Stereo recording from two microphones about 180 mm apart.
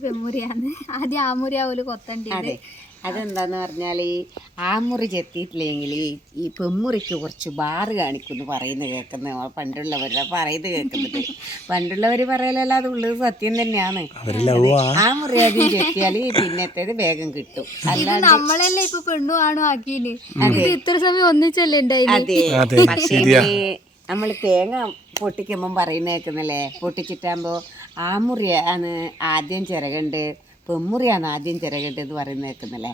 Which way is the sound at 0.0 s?
35° left (ahead or behind).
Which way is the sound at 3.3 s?
15° right (ahead or behind).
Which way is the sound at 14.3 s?
35° left (ahead or behind).